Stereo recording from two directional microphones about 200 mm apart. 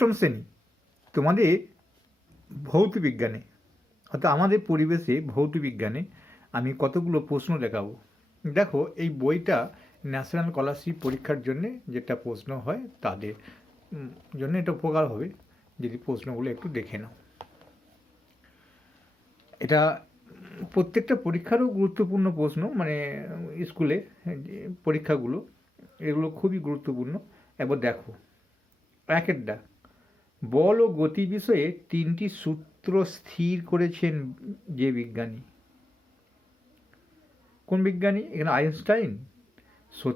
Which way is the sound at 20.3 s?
5° right (ahead or behind).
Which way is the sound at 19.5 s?
15° left (ahead or behind).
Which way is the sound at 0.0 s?
15° right (ahead or behind).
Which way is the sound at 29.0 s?
10° right (ahead or behind).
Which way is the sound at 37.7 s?
10° right (ahead or behind).